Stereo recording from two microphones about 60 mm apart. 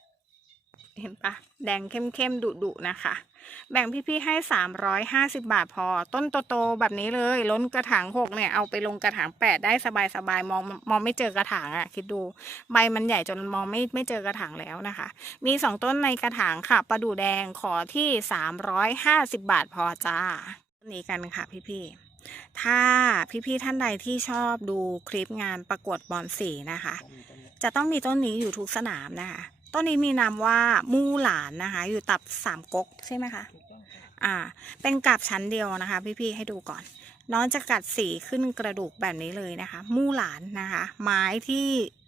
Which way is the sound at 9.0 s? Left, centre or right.
Centre.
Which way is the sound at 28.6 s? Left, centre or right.
Centre.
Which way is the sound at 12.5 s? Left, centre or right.
Left.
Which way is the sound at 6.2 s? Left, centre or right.
Left.